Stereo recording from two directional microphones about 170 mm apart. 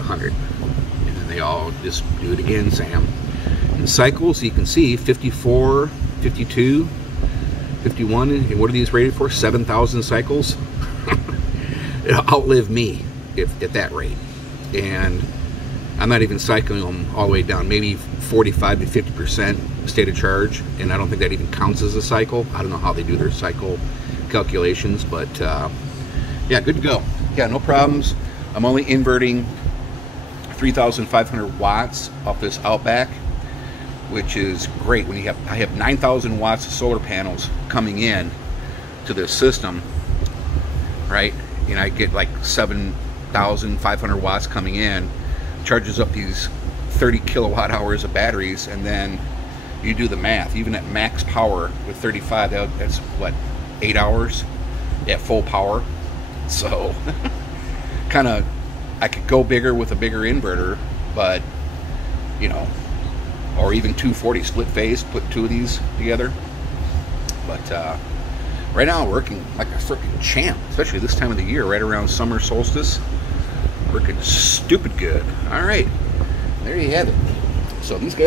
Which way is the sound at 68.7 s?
15° right (ahead or behind).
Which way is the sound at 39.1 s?
10° right (ahead or behind).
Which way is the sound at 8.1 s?
Centre (ahead or behind).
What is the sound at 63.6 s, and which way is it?
Speech, 10° right (ahead or behind).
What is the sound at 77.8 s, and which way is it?
Speech, 55° right (ahead or behind).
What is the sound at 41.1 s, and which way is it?
Speech, 10° right (ahead or behind).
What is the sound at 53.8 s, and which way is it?
Speech, 10° right (ahead or behind).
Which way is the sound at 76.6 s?
25° right (ahead or behind).